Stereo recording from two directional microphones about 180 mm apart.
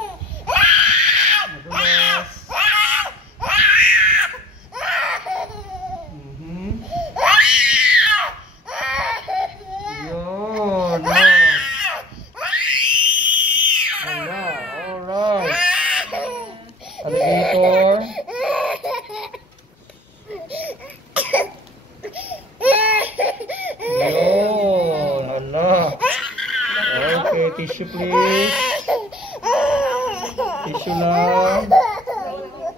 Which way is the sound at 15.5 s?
5° right (ahead or behind).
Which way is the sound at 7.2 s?
5° right (ahead or behind).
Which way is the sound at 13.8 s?
5° right (ahead or behind).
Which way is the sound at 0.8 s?
5° right (ahead or behind).